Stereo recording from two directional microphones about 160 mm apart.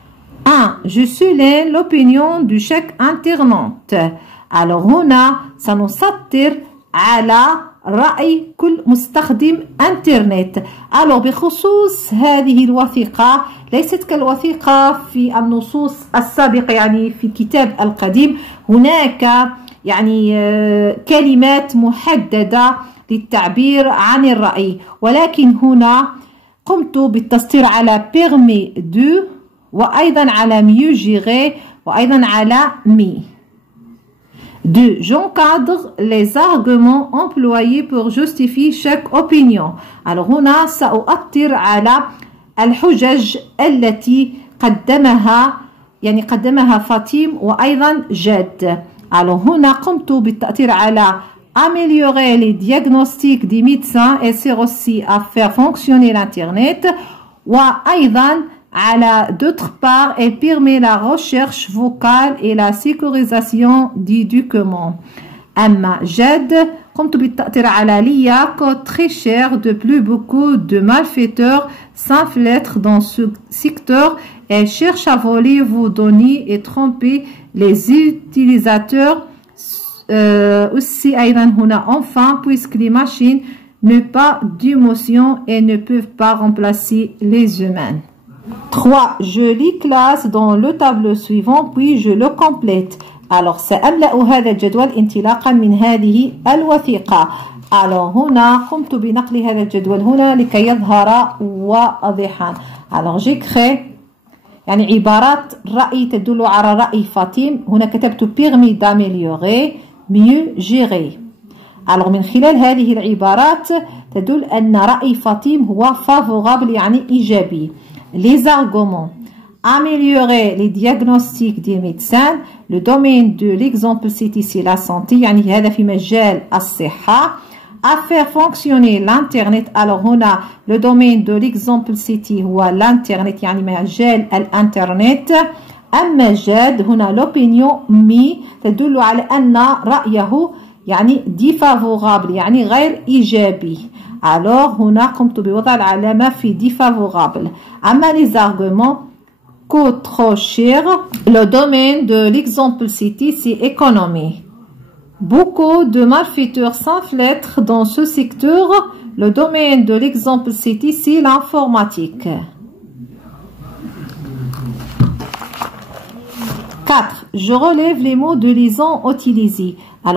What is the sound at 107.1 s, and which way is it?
A woman's voice, 40° right (ahead or behind).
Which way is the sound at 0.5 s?
50° right (ahead or behind).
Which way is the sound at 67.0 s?
75° right (ahead or behind).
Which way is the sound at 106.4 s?
30° right (ahead or behind).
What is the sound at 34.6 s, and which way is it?
Speech, 40° right (ahead or behind).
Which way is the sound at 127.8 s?
45° right (ahead or behind).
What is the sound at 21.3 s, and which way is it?
Speech, 45° right (ahead or behind).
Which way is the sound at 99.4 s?
40° right (ahead or behind).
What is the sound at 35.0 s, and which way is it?
Speech, 50° right (ahead or behind).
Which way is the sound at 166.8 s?
30° right (ahead or behind).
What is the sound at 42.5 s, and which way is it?
A woman's voice, 45° right (ahead or behind).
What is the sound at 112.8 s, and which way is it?
A woman's voice, 40° right (ahead or behind).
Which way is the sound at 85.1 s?
85° right.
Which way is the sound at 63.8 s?
55° right (ahead or behind).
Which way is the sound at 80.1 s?
90° right.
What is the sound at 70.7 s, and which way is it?
Speech, 65° right (ahead or behind).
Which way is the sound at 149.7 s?
35° right (ahead or behind).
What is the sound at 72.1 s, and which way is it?
Speech, 75° right (ahead or behind).